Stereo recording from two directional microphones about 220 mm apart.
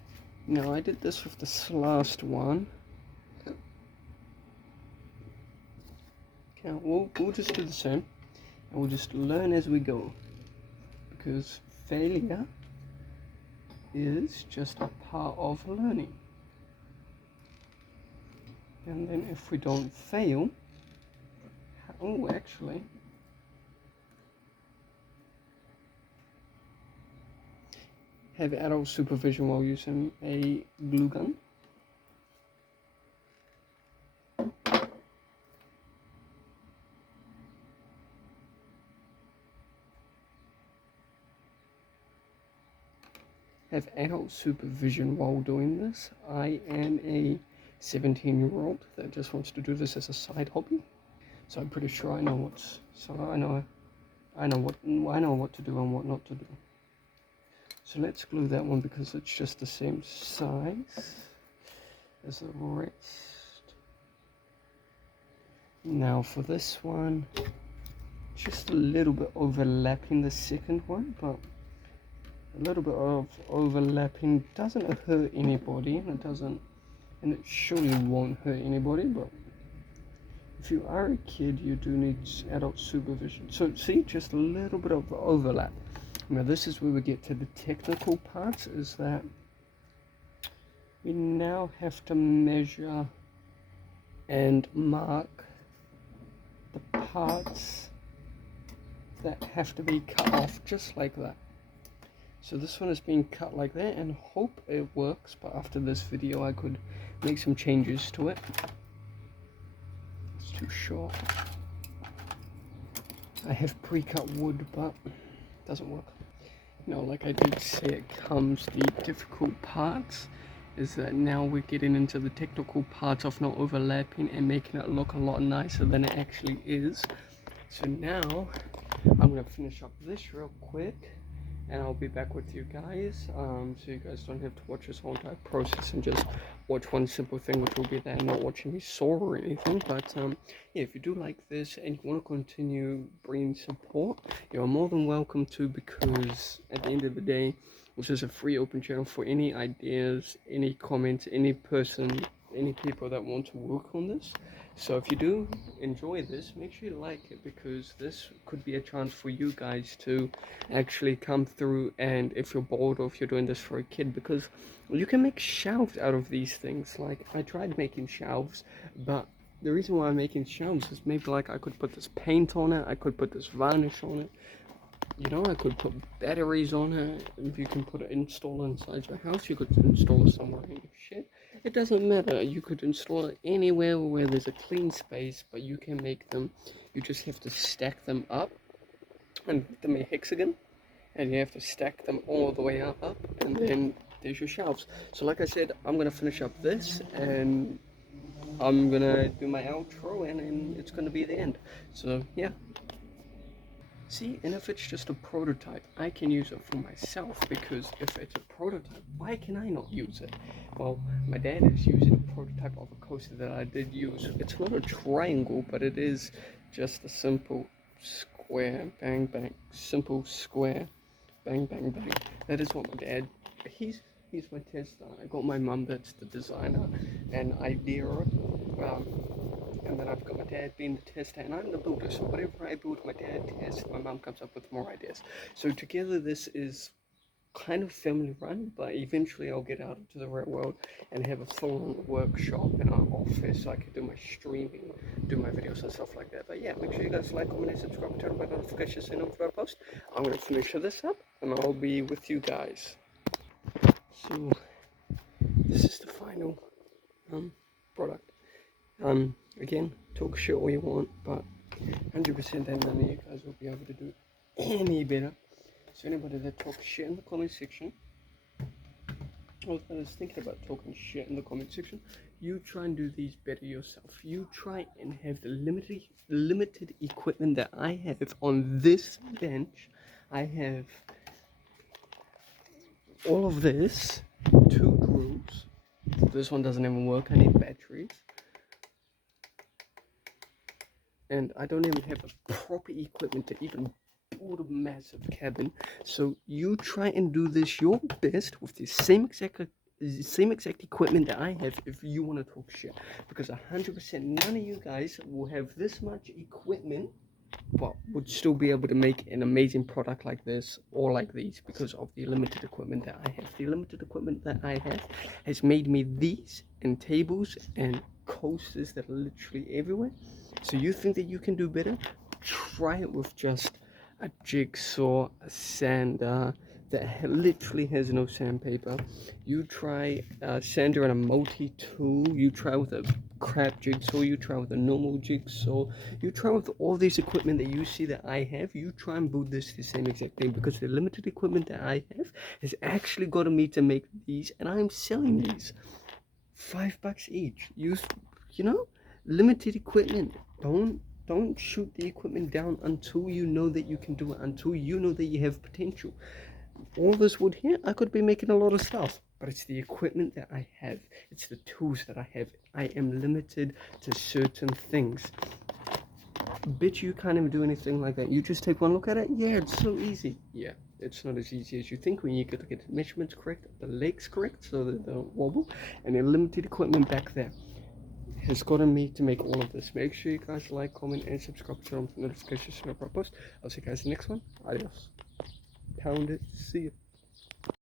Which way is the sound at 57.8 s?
15° left (ahead or behind).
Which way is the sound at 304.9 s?
Centre (ahead or behind).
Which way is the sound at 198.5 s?
Centre (ahead or behind).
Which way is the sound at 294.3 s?
Centre (ahead or behind).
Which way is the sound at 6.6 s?
15° left (ahead or behind).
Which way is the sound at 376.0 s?
15° right (ahead or behind).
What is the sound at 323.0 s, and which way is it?
Speech, 30° right (ahead or behind).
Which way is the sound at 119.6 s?
5° left (ahead or behind).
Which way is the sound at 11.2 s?
15° left (ahead or behind).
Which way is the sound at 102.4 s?
20° left (ahead or behind).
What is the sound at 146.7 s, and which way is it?
Speech, 25° right (ahead or behind).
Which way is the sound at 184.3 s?
20° right (ahead or behind).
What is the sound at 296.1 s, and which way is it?
Speech, 25° right (ahead or behind).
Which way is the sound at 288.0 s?
45° left (ahead or behind).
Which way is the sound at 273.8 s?
10° right (ahead or behind).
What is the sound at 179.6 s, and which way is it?
Speech, 10° right (ahead or behind).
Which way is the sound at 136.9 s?
Centre (ahead or behind).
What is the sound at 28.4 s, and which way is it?
Speech, 15° left (ahead or behind).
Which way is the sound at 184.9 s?
Centre (ahead or behind).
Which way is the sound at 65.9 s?
15° left (ahead or behind).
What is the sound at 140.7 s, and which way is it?
Speech, centre (ahead or behind).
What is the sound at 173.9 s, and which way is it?
Speech, 20° right (ahead or behind).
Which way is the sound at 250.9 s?
5° right (ahead or behind).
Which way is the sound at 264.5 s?
15° left (ahead or behind).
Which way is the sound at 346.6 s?
5° right (ahead or behind).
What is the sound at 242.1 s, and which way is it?
Speech, centre (ahead or behind).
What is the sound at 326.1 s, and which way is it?
Speech, 15° right (ahead or behind).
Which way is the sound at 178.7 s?
20° right (ahead or behind).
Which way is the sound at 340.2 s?
30° right (ahead or behind).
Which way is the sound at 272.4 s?
10° right (ahead or behind).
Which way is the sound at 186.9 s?
45° right (ahead or behind).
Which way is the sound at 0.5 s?
15° left (ahead or behind).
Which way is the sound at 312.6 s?
15° right (ahead or behind).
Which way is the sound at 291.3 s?
15° right (ahead or behind).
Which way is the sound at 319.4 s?
10° right (ahead or behind).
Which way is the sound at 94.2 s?
15° left (ahead or behind).